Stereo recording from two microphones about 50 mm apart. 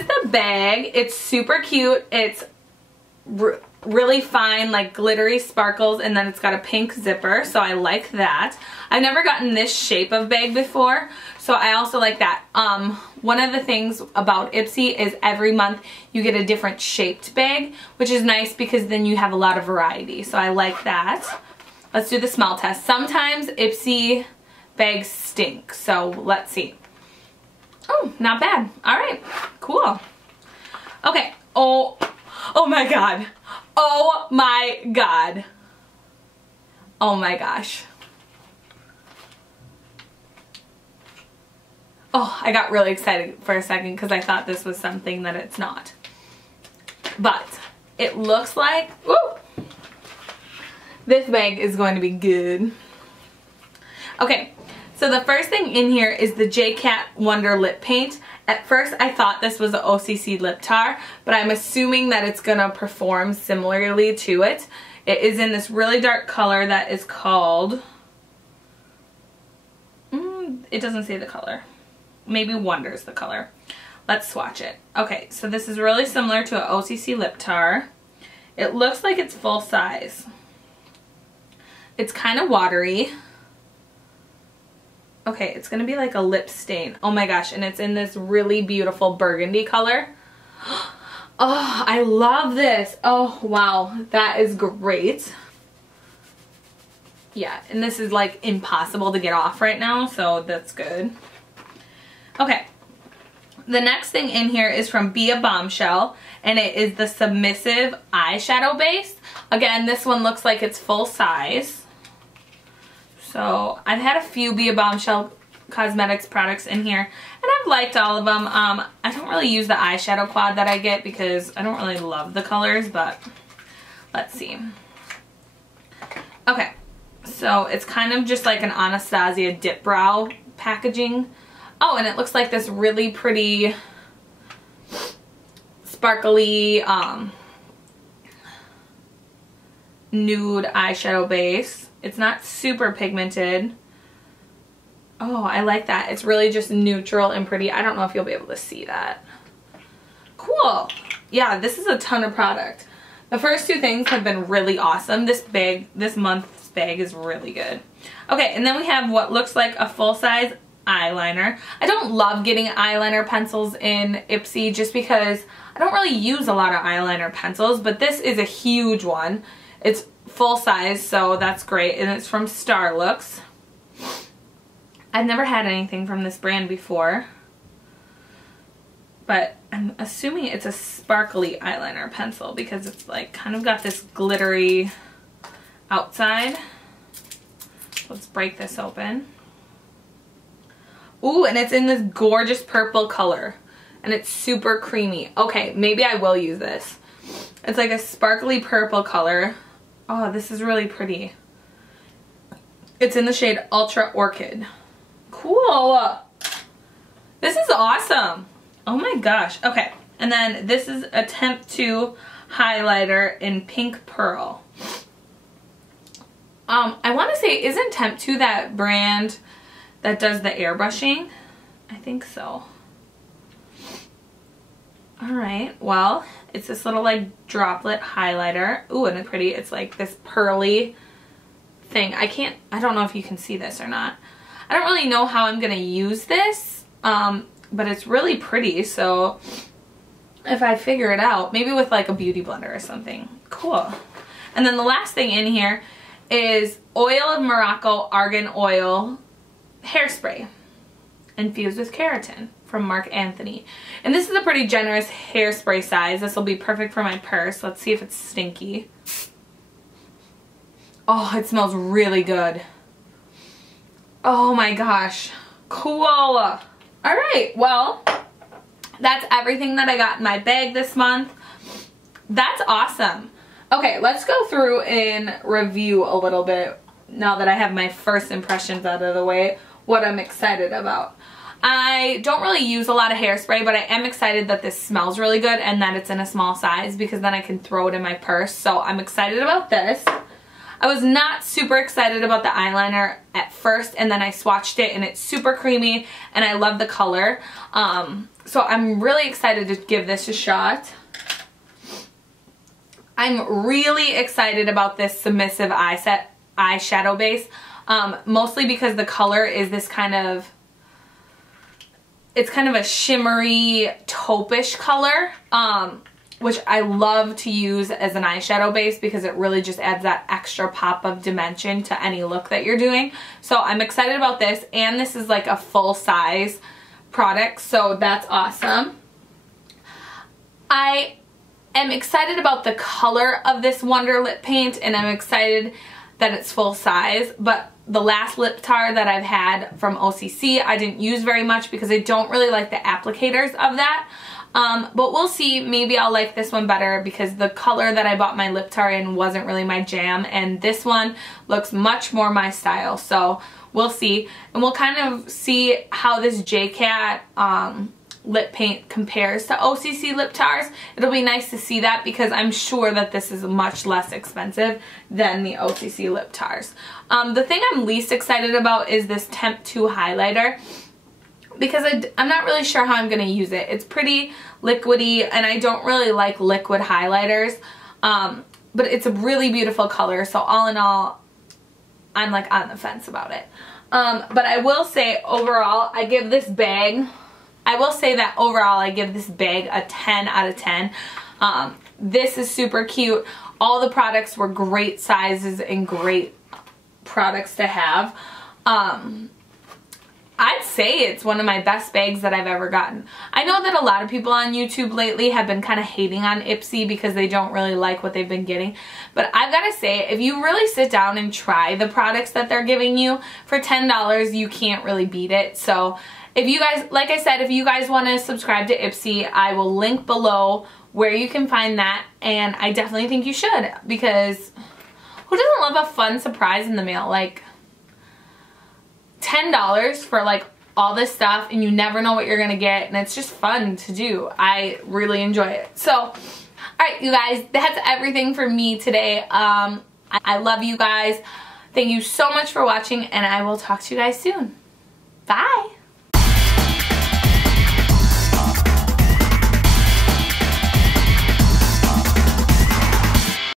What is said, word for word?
The bag, it's super cute. It's r really fine, like glittery sparkles, and then it's got a pink zipper, so I like that. I've never gotten this shape of bag before, so I also like that. Um, one of the things about Ipsy is every month you get a different shaped bag, which is nice because then you have a lot of variety, so I like that. Let's do the smell test. Sometimes Ipsy bags stink, so let's see. Oh, not bad. All right, cool. Okay, oh, oh my God. Oh my God. Oh my gosh. Oh, I got really excited for a second because I thought this was something that it's not. But it looks like, woo, this bag is going to be good. Okay, so the first thing in here is the J Cat Wonder Lip Paint. At first I thought this was an O C C lip tar, but I'm assuming that it's gonna perform similarly to it. It is in this really dark color that is called, mm, it doesn't say the color. Maybe Wonder's the color. Let's swatch it. Okay, so this is really similar to an O C C lip tar. It looks like it's full size. It's kind of watery. Okay, it's gonna be like a lip stain. Oh my gosh, and it's in this really beautiful burgundy color. Oh, I love this. Oh, wow, that is great. Yeah, and this is like impossible to get off right now, so that's good. Okay, the next thing in here is from Be a Bombshell, and it is the Submissive Eyeshadow Base. Again, this one looks like it's full size. So I've had a few Be a Bombshell Cosmetics products in here, and I've liked all of them. Um, I don't really use the eyeshadow quad that I get because I don't really love the colors, but let's see. Okay, so it's kind of just like an Anastasia Dip Brow packaging. Oh, and it looks like this really pretty sparkly um, nude eyeshadow base. It's not super pigmented. Oh, I like that. It's really just neutral and pretty. I don't know if you'll be able to see that. Cool. Yeah, this is a ton of product. The first two things have been really awesome. This bag, this month's bag is really good. Okay, and then we have what looks like a full-size eyeliner. I don't love getting eyeliner pencils in Ipsy just because I don't really use a lot of eyeliner pencils, but this is a huge one. It's full size, so that's great, and it's from Starlooks. I've never had anything from this brand before, but I'm assuming it's a sparkly eyeliner pencil because it's like kind of got this glittery outside. Let's break this open. Ooh, and it's in this gorgeous purple color, and it's super creamy. Okay, maybe I will use this. It's like a sparkly purple color. Oh, this is really pretty. It's in the shade Ultra Orchid. Cool. This is awesome. Oh my gosh. Okay, and then this is Attempt two highlighter in Pink Pearl. Um, I want to say, isn't Attempt two that brand that does the airbrushing? I think so. Alright, well, it's this little like droplet highlighter. Ooh, and it's pretty. It's like this pearly thing. I can't, I don't know if you can see this or not. I don't really know how I'm gonna use this, um, but it's really pretty, so if I figure it out, maybe with like a beauty blender or something. Cool. And then the last thing in here is Oil of Morocco Argan Oil Hairspray infused with keratin from Marc Anthony. And this is a pretty generous hairspray size. This will be perfect for my purse. Let's see if it's stinky. Oh, it smells really good. Oh my gosh. Cool. All right, well, that's everything that I got in my bag this month. That's awesome. Okay, let's go through and review a little bit now that I have my first impressions out of the way, what I'm excited about. I don't really use a lot of hairspray, but I am excited that this smells really good and that it's in a small size because then I can throw it in my purse. So I'm excited about this. I was not super excited about the eyeliner at first, and then I swatched it and it's super creamy and I love the color. Um, so I'm really excited to give this a shot. I'm really excited about this Submissive eye set eyeshadow base, um, mostly because the color is this kind of, it's kind of a shimmery taupe-ish color, um, which I love to use as an eyeshadow base because it really just adds that extra pop of dimension to any look that you're doing. So I'm excited about this, and this is like a full size product, so that's awesome. I am excited about the color of this Wonder Lip Paint, and I'm excited that it's full size, but the last lip tar that I've had from O C C I didn't use very much because I don't really like the applicators of that. Um, but we'll see, maybe I'll like this one better because the color that I bought my lip tar in wasn't really my jam, and this one looks much more my style, so we'll see. And we'll kind of see how this J Cat um, lip paint compares to O C C lip tars. It'll be nice to see that because I'm sure that this is much less expensive than the O C C lip tars. Um, the thing I'm least excited about is this Temp two highlighter, because I, I'm not really sure how I'm going to use it. It's pretty liquidy, and I don't really like liquid highlighters, um, but it's a really beautiful color, so all in all, I'm like on the fence about it. Um, but I will say overall, I give this bag, I will say that overall I give this bag a ten out of ten. Um, this is super cute. All the products were great sizes and great products to have. Um, I'd say it's one of my best bags that I've ever gotten. I know that a lot of people on YouTube lately have been kind of hating on Ipsy because they don't really like what they've been getting. But I've got to say, if you really sit down and try the products that they're giving you for ten dollars, you can't really beat it. So if you guys, like I said, if you guys want to subscribe to Ipsy, I will link below where you can find that. And I definitely think you should, because who doesn't love a fun surprise in the mail? Like, ten dollars for like all this stuff, and you never know what you're gonna get, and it's just fun to do. I really enjoy it. So alright you guys, that's everything for me today. um I, I love you guys. Thank you so much for watching, and I will talk to you guys soon. Bye.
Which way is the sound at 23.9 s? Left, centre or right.
Centre.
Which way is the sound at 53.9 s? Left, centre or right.
Centre.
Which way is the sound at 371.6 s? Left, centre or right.
Centre.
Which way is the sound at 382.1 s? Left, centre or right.
Centre.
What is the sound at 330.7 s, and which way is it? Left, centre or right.
Speech, centre.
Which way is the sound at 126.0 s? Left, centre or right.
Centre.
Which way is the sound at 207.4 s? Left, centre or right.
Centre.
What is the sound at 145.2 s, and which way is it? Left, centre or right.
Speech, centre.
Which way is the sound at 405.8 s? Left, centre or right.
Centre.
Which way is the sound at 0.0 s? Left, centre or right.
Centre.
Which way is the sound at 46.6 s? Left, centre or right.
Centre.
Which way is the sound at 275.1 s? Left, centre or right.
Centre.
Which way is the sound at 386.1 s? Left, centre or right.
Right.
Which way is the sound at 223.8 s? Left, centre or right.
Centre.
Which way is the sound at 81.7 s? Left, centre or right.
Centre.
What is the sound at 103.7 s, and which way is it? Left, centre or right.
Speech, centre.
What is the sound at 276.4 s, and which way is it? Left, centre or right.
A woman's voice, centre.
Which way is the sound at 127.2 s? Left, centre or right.
Centre.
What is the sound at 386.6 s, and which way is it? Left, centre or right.
A woman's voice, centre.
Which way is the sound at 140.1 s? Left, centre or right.
Centre.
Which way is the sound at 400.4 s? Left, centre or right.
Centre.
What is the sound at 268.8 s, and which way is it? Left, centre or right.
A woman's voice, centre.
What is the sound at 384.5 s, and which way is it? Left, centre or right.
A woman's voice, centre.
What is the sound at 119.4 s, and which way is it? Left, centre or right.
Speech, centre.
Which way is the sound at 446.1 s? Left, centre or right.
Centre.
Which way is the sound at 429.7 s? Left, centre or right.
Centre.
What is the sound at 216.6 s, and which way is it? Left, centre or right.
Speech, centre.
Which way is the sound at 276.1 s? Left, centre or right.
Right.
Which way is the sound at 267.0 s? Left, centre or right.
Centre.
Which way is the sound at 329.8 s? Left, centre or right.
Centre.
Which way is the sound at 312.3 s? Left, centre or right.
Centre.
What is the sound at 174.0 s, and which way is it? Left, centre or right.
Sneeze, centre.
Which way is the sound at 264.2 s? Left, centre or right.
Centre.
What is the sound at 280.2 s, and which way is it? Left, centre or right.
A woman's voice, centre.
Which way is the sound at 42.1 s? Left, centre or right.
Centre.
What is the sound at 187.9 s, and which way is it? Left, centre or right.
Speech, centre.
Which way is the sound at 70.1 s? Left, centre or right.
Centre.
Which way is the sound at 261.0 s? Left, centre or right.
Centre.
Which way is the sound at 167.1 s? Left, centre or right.
Centre.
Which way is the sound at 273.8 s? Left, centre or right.
Centre.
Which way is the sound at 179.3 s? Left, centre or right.
Centre.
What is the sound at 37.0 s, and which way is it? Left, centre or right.
A woman's voice, centre.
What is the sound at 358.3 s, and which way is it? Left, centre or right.
A woman's voice, centre.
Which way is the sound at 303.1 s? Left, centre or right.
Centre.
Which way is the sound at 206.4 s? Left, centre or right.
Centre.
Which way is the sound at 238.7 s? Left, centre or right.
Centre.